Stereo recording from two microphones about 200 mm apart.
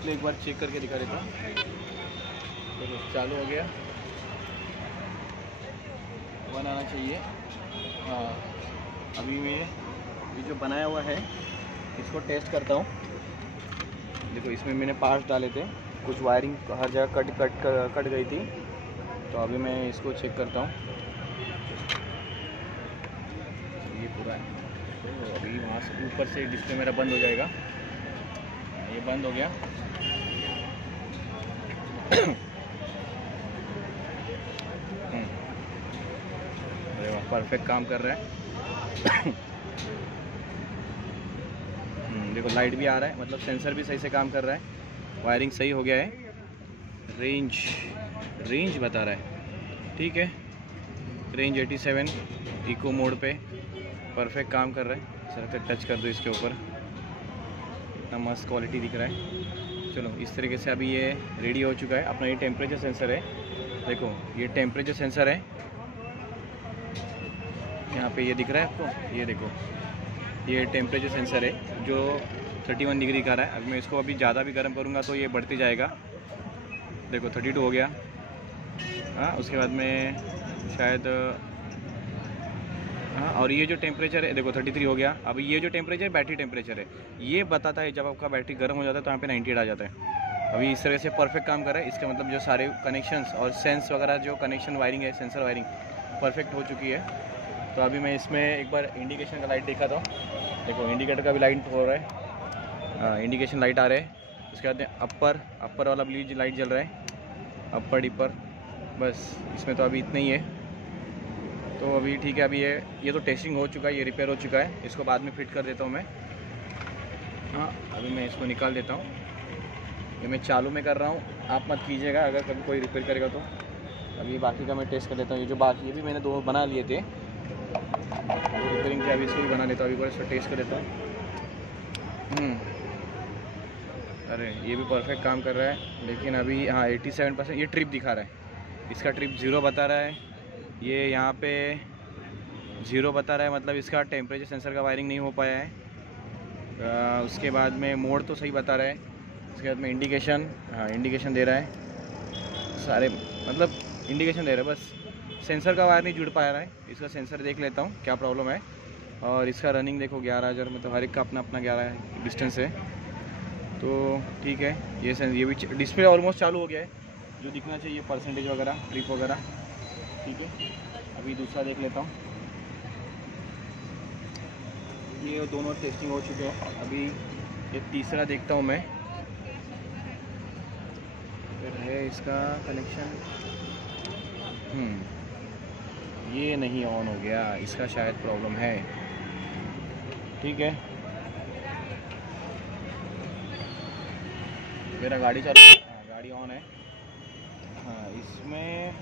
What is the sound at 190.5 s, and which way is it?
Speech, 35° right (ahead or behind).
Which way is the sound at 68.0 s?
50° right (ahead or behind).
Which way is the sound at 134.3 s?
55° right (ahead or behind).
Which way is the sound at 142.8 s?
55° right (ahead or behind).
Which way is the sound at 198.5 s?
40° right (ahead or behind).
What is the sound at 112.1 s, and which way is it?
Speech, 55° right (ahead or behind).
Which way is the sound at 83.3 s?
50° right (ahead or behind).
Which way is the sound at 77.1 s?
55° right (ahead or behind).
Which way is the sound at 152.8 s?
55° right (ahead or behind).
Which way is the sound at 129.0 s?
50° right (ahead or behind).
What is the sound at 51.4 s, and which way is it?
Speech, 55° right (ahead or behind).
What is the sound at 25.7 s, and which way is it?
Speech, 45° right (ahead or behind).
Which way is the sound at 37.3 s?
50° right (ahead or behind).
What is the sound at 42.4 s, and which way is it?
Speech, 45° right (ahead or behind).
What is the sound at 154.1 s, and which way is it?
Speech, 55° right (ahead or behind).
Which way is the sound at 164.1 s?
55° right (ahead or behind).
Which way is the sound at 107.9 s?
55° right (ahead or behind).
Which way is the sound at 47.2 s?
50° right (ahead or behind).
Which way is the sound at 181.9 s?
55° right (ahead or behind).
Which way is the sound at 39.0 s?
45° right (ahead or behind).